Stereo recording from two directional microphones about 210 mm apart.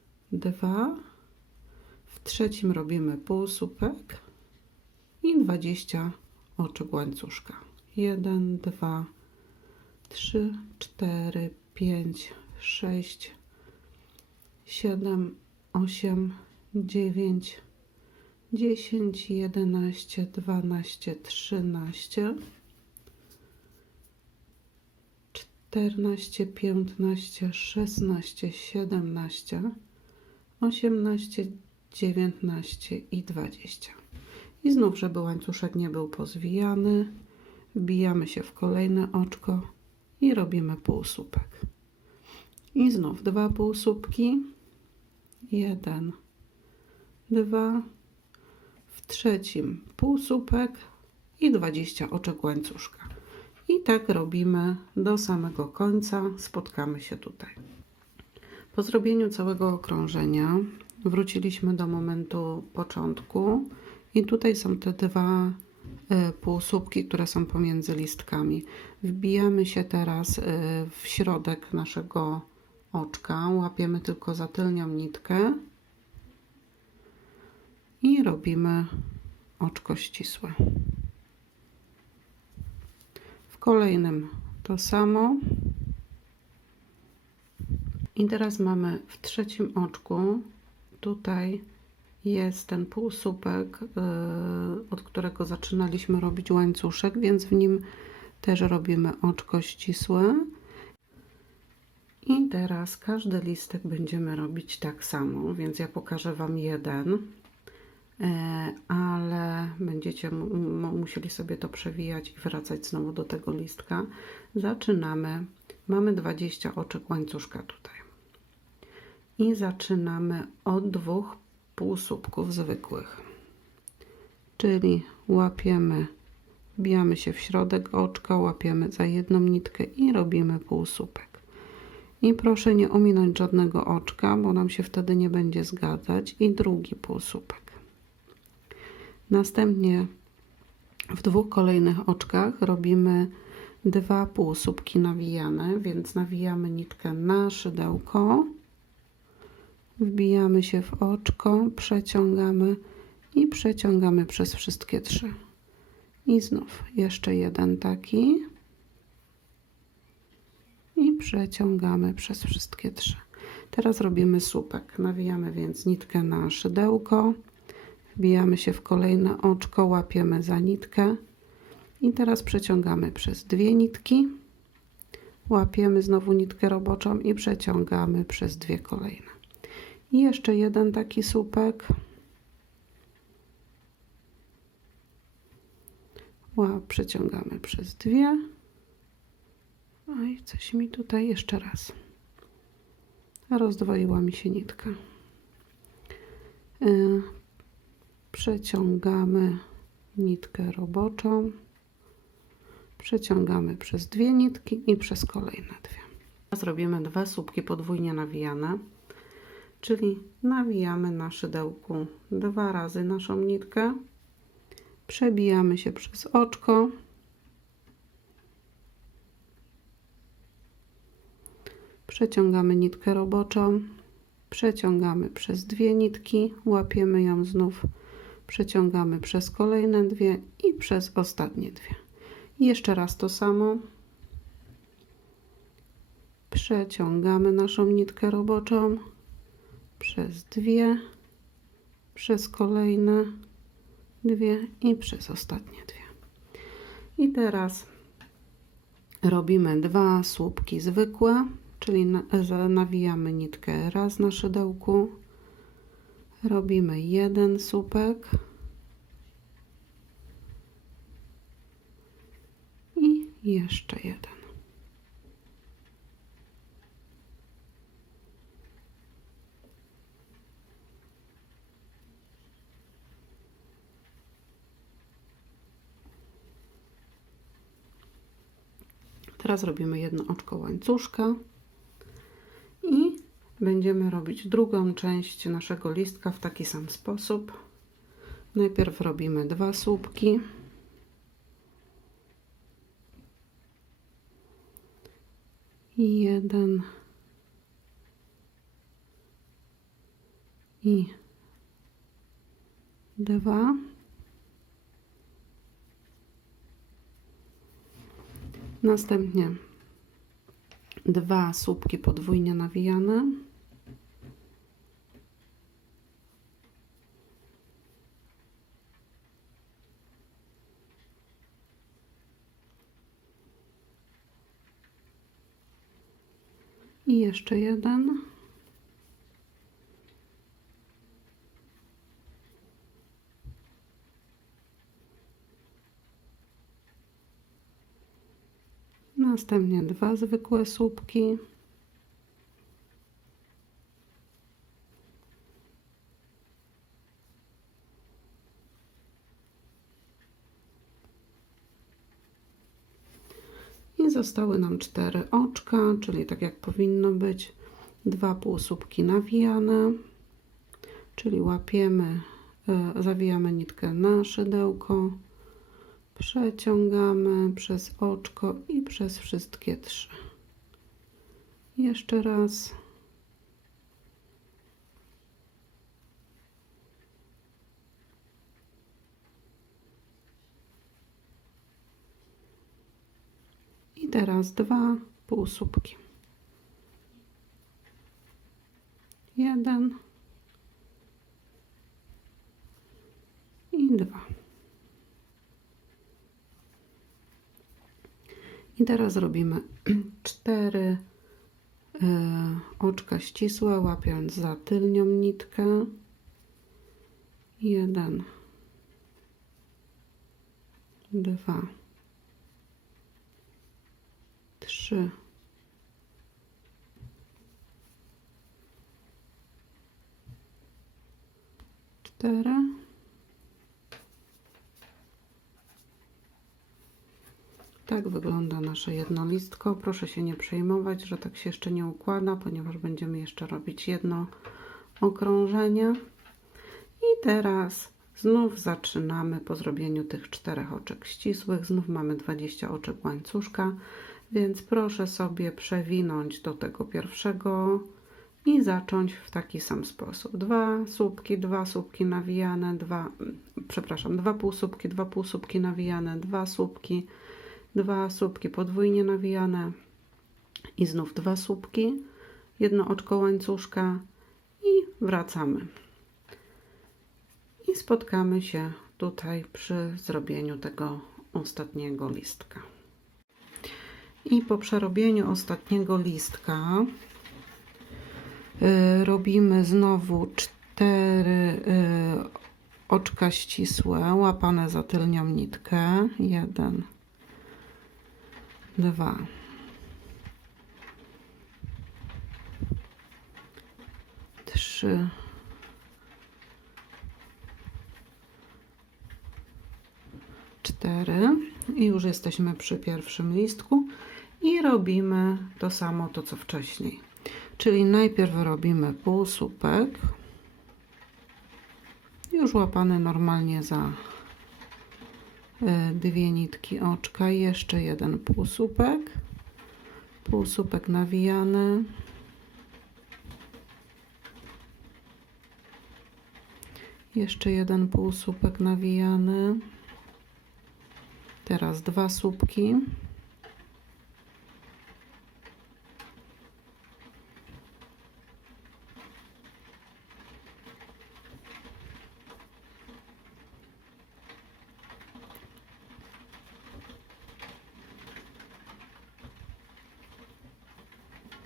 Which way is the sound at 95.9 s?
30° right (ahead or behind).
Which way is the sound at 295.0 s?
35° right (ahead or behind).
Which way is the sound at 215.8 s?
40° right (ahead or behind).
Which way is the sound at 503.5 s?
30° right (ahead or behind).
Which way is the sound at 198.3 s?
45° right (ahead or behind).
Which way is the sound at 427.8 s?
30° right (ahead or behind).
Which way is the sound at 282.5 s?
10° right (ahead or behind).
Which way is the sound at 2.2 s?
30° right (ahead or behind).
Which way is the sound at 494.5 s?
40° right (ahead or behind).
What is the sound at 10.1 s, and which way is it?
Speech, 30° right (ahead or behind).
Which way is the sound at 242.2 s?
40° right (ahead or behind).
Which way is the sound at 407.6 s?
30° right (ahead or behind).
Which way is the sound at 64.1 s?
40° right (ahead or behind).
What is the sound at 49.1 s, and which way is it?
Speech, 35° right (ahead or behind).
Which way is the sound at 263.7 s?
40° right (ahead or behind).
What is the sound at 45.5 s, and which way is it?
Speech, 30° right (ahead or behind).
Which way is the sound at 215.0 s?
40° right (ahead or behind).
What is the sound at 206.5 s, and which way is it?
Speech, 5° right (ahead or behind).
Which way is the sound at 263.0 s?
35° right (ahead or behind).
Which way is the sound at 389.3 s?
35° right (ahead or behind).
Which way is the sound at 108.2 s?
10° right (ahead or behind).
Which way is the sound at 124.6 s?
40° right (ahead or behind).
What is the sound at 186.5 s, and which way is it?
Speech, 40° right (ahead or behind).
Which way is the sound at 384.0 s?
35° right (ahead or behind).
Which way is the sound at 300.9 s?
35° right (ahead or behind).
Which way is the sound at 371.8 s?
35° right (ahead or behind).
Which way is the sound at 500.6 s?
35° right (ahead or behind).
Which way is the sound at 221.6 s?
40° right (ahead or behind).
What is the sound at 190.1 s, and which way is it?
Speech, 40° right (ahead or behind).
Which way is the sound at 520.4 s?
40° right (ahead or behind).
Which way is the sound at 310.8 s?
35° right (ahead or behind).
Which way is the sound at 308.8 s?
35° right (ahead or behind).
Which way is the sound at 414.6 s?
35° right (ahead or behind).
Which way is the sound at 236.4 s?
40° right (ahead or behind).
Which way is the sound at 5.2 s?
30° right (ahead or behind).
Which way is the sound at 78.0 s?
40° right (ahead or behind).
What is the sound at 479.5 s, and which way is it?
Speech, 40° right (ahead or behind).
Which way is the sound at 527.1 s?
40° right (ahead or behind).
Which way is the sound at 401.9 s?
35° right (ahead or behind).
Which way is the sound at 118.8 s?
10° right (ahead or behind).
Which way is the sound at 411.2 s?
35° right (ahead or behind).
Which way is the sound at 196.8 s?
40° right (ahead or behind).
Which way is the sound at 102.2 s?
10° right (ahead or behind).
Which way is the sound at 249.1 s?
20° right (ahead or behind).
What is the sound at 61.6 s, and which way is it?
Speech, 20° right (ahead or behind).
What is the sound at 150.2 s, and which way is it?
Speech, 40° right (ahead or behind).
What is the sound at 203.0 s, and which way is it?
Speech, 40° right (ahead or behind).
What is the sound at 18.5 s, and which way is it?
Speech, 30° right (ahead or behind).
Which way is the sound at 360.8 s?
35° right (ahead or behind).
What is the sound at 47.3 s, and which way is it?
Speech, 30° right (ahead or behind).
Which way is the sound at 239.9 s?
40° right (ahead or behind).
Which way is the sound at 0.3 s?
30° right (ahead or behind).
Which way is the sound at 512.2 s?
40° right (ahead or behind).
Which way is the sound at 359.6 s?
35° right (ahead or behind).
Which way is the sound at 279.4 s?
30° right (ahead or behind).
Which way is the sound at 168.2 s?
40° right (ahead or behind).